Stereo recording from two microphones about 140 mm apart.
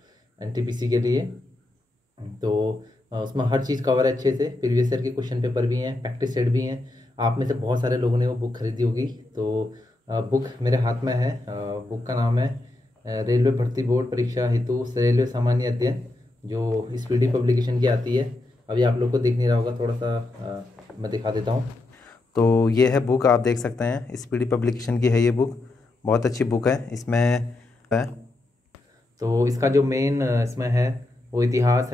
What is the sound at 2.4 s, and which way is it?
Mantra, 35° right (ahead or behind).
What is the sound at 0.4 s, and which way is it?
Speech, 30° right (ahead or behind).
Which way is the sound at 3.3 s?
30° right (ahead or behind).